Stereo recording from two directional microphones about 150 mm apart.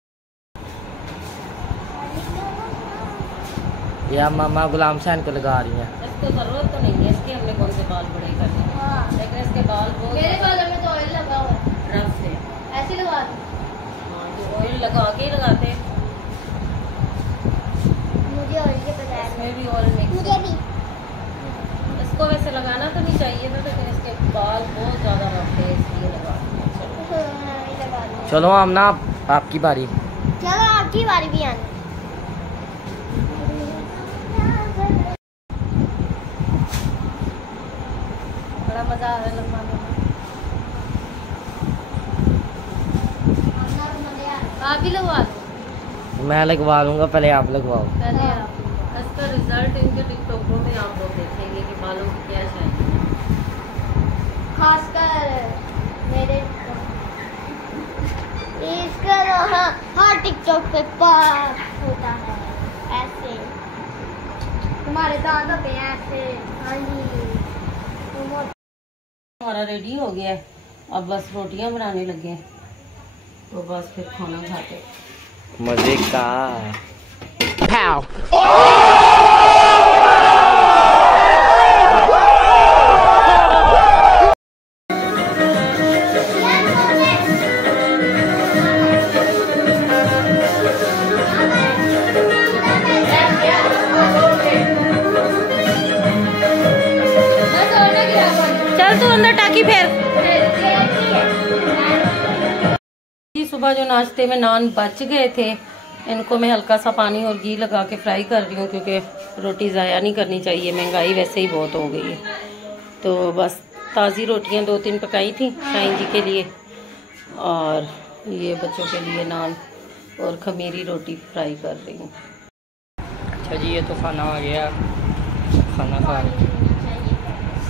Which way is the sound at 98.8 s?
10° right (ahead or behind).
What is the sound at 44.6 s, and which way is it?
Speech, centre (ahead or behind).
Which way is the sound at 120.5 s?
5° left (ahead or behind).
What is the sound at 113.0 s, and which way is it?
A woman's voice, centre (ahead or behind).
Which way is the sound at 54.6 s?
45° left (ahead or behind).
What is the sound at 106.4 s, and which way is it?
A woman's voice, 5° left (ahead or behind).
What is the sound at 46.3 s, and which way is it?
Speech, 40° right (ahead or behind).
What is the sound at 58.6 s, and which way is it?
A child's voice, 15° right (ahead or behind).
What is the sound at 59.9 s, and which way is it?
A child's voice, 35° left (ahead or behind).